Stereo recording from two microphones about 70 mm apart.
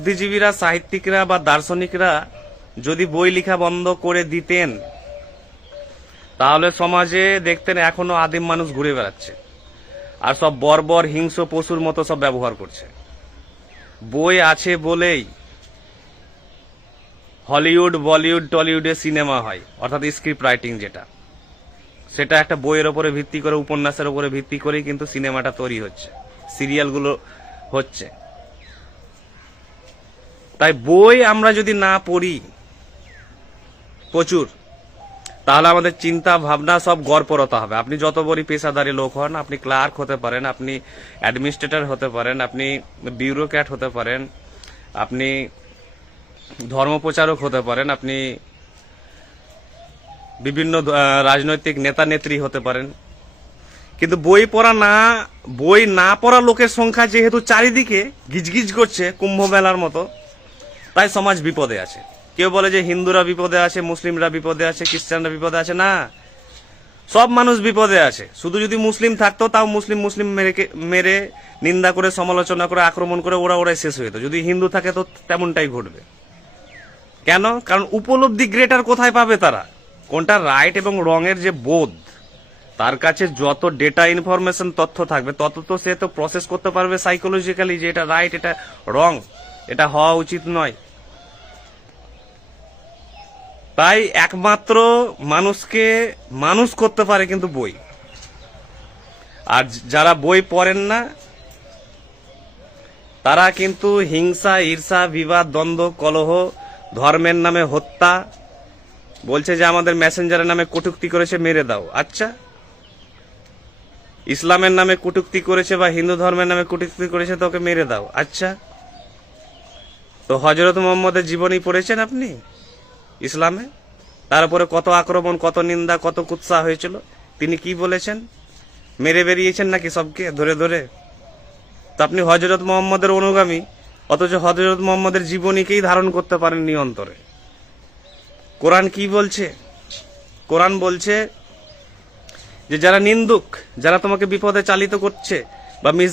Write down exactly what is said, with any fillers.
বুদ্ধিজীবীরা, সাহিত্যিকরা বা দার্শনিকরা যদি বই লেখা বন্ধ করে দিতেন তাহলে সমাজে দেখতেন এখনো আদিম মানুষ ঘুরে বেড়াচ্ছে আর সব বর্বর হিংস্র পশুর মতো সব ব্যবহার করছে। বই আছে বলেই হলিউড, বলিউড, টলিউডে সিনেমা হয়, অর্থাৎ স্ক্রিপ্ট রাইটিং যেটা, সেটা একটা বইয়ের উপরে ভিত্তি করে, উপন্যাসের উপরে ভিত্তি করেই কিন্তু সিনেমাটা তৈরি হচ্ছে, সিরিয়ালগুলো হচ্ছে। তাই বই আমরা যদি না পড়ি প্রচুর, তাহলে আমাদের চিন্তা ভাবনা সব গড়পড়তা হবে। আপনি যত বড় পেশাদারী লোক হন, আপনি ক্লার্ক হতে পারেন, আপনি অ্যাডমিনিস্ট্রেটর হতে পারেন, আপনি বিউরোক্র্যাট হতে পারেন, আপনি ধর্মপ্রচারক হতে পারেন, আপনি বিভিন্ন রাজনৈতিক নেতা নেত্রী হতে পারেন, কিন্তু বই পড়া না বই না পড়া লোকের সংখ্যা যেহেতু চারিদিকে গিজগিজ করছে কুম্ভ মেলার মতো, তাই সমাজ বিপদে আছে। কেউ বলে যে হিন্দুরা বিপদে আছে, মুসলিমরা বিপদে আছে, খ্রিস্টানরা বিপদে আছে। না, সব মানুষ বিপদে আছে। শুধু যদি মুসলিম থাকতো তাও মুসলিম মুসলিম মেরে মেরে নিন্দা করে, সমালোচনা করে, আক্রমণ করে ওরা ওরাই শেষ হয়ে যেত। যদি হিন্দু থাকে তো তেমনটাই ঘটবে। কেন? কারণ উপলব্ধি গ্রেটার কোথায় পাবে তারা? কোনটা রাইট এবং রং এর যে বোধ, তার কাছে যত ডেটা ইনফরমেশন তথ্য থাকবে তত তো সে তো প্রসেস করতে পারবে সাইকোলজিক্যালি যে এটা রাইট, এটা রং, এটা হওয়া উচিত নয়। তাই একমাত্র মানুষকে মানুষ করতে পারে কিন্তু বই। আর যারা বই পড়েন না তারা কিন্তু হিংসা, ঈর্ষা, বিবাদ, দ্বন্দ্ব, কলহ, ধর্মের নামে হত্যা, বলছে যে আমাদের মেসেঞ্জারের নামে কটূক্তি করেছে, মেরে দাও। আচ্ছা, ইসলামের নামে কটূক্তি করেছে বা হিন্দু ধর্মের নামে কটূক্তি করেছে তো ওকে মেরে দাও। আচ্ছা, তো হযরত মুহাম্মদের জীবনী পড়েছেন আপনি ইসলামে? তার উপরে কত আক্রমণ, কত নিন্দা, কত কুৎসা হয়েছিল। তিনি কি বলেছেন? মেরে বেরিয়েছেন নাকি সবকে ধরে ধরে? তো আপনি হযরত মুহাম্মদের অনুগামী, অথচ হযরত মুহাম্মদের জীবনীকেই ধারণ করতে পারেননি অন্তরে। কোরআন কি বলছে? কোরআন বলছে যে যারা নিন্দুক, যারা তোমাকে বিপদে চালিত করছে বা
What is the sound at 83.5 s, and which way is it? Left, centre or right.
Speech, centre.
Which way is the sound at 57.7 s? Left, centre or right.
Centre.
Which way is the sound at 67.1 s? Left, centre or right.
Centre.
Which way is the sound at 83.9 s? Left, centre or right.
Centre.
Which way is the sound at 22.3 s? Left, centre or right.
Centre.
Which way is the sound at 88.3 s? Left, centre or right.
Centre.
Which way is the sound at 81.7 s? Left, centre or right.
Centre.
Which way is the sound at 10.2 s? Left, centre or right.
Right.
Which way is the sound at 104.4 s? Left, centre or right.
Centre.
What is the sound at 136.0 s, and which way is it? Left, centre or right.
A man's voice, centre.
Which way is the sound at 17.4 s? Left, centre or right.
Centre.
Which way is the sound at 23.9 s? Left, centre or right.
Centre.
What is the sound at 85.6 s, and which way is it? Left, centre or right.
Speech, right.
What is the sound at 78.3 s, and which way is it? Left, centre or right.
A man's voice, centre.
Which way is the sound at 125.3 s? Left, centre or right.
Centre.